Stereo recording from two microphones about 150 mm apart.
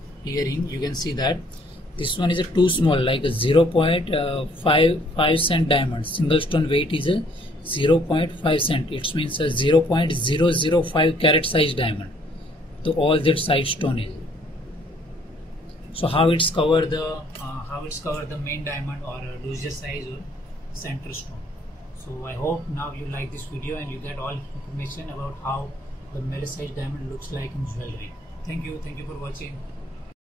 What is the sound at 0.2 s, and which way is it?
Speech, 25° left (ahead or behind).